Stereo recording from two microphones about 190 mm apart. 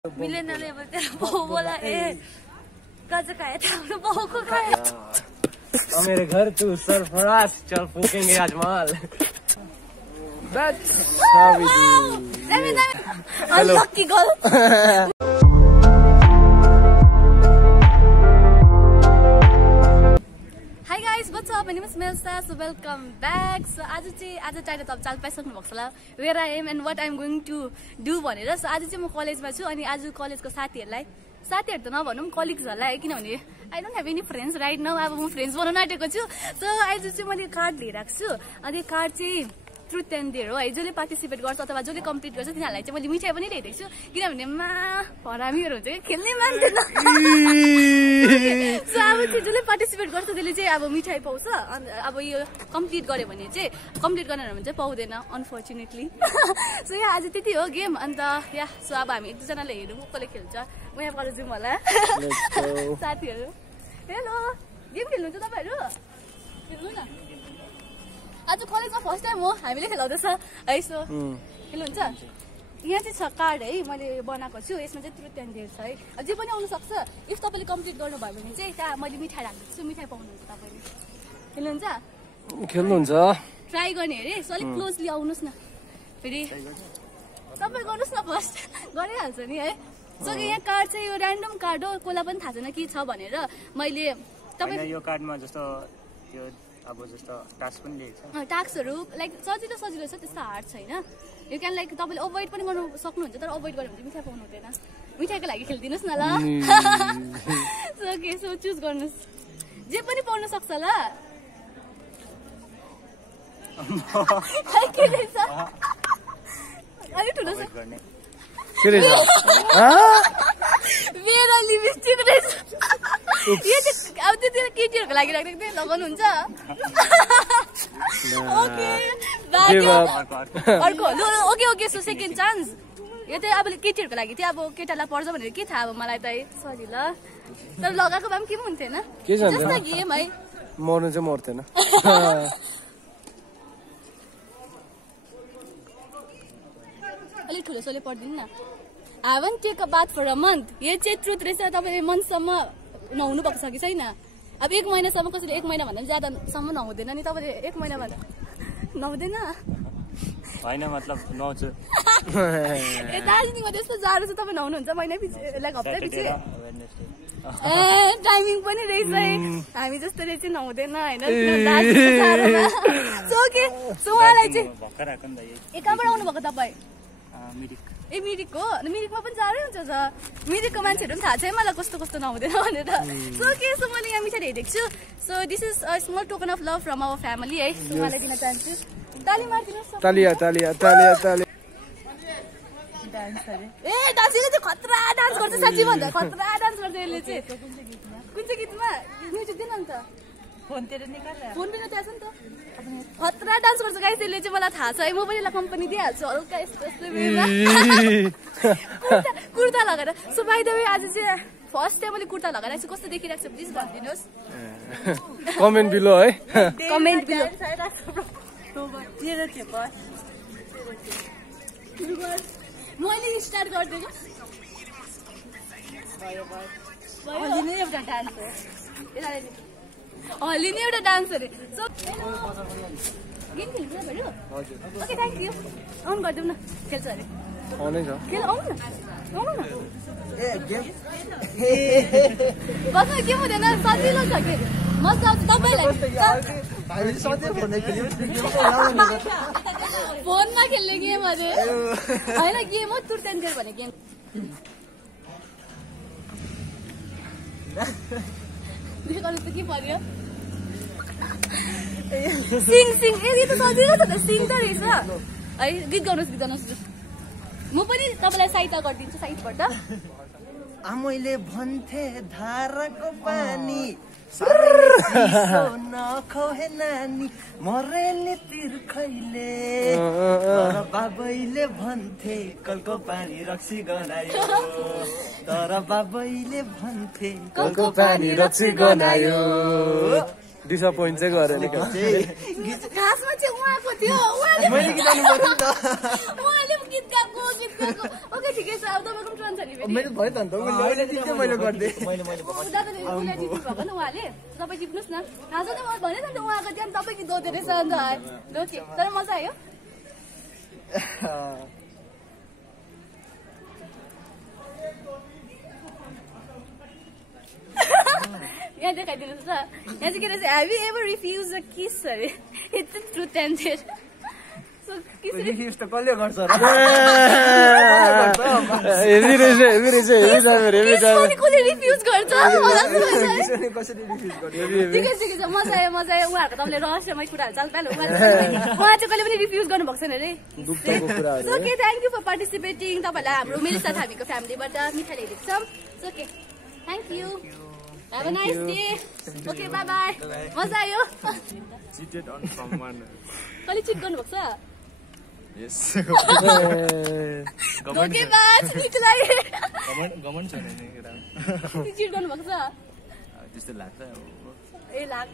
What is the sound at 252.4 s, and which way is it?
A woman's voice, 20° right (ahead or behind).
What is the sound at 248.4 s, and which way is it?
Speech, 15° right (ahead or behind).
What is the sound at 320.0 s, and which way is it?
A woman's voice, 10° right (ahead or behind).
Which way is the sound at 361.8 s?
35° left (ahead or behind).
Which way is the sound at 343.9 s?
5° left (ahead or behind).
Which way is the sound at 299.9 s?
10° left (ahead or behind).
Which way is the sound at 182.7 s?
5° right (ahead or behind).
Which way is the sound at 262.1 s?
20° left (ahead or behind).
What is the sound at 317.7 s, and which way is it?
Snicker, 10° right (ahead or behind).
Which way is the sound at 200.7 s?
5° left (ahead or behind).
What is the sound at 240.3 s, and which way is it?
Speech, 10° left (ahead or behind).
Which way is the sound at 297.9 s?
Centre (ahead or behind).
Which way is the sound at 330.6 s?
5° left (ahead or behind).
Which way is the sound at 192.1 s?
50° left (ahead or behind).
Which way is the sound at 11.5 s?
30° right (ahead or behind).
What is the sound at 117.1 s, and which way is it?
Speech, 10° right (ahead or behind).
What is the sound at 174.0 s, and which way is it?
A woman's voice, 10° left (ahead or behind).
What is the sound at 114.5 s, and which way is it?
Speech, 15° right (ahead or behind).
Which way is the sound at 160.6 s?
30° left (ahead or behind).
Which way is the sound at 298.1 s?
15° right (ahead or behind).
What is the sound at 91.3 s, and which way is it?
A woman's voice, 10° right (ahead or behind).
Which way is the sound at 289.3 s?
20° right (ahead or behind).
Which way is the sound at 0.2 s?
Centre (ahead or behind).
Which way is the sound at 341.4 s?
10° right (ahead or behind).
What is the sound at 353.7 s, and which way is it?
Speech, 25° left (ahead or behind).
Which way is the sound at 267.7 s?
50° right (ahead or behind).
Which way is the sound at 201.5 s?
20° right (ahead or behind).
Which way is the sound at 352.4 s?
10° right (ahead or behind).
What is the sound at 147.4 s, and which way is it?
A woman's voice, 25° right (ahead or behind).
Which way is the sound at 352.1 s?
10° left (ahead or behind).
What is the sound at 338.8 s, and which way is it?
A woman's voice, 10° right (ahead or behind).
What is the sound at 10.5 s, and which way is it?
Speech, 10° left (ahead or behind).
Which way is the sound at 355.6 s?
5° left (ahead or behind).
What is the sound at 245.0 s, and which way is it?
Speech, 25° right (ahead or behind).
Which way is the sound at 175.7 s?
5° left (ahead or behind).